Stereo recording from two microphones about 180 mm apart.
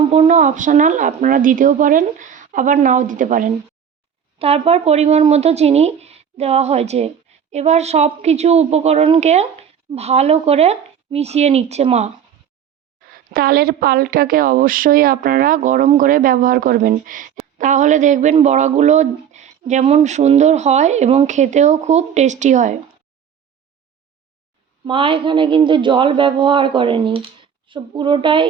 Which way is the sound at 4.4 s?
35° right (ahead or behind).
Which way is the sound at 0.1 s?
40° right (ahead or behind).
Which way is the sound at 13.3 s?
55° right (ahead or behind).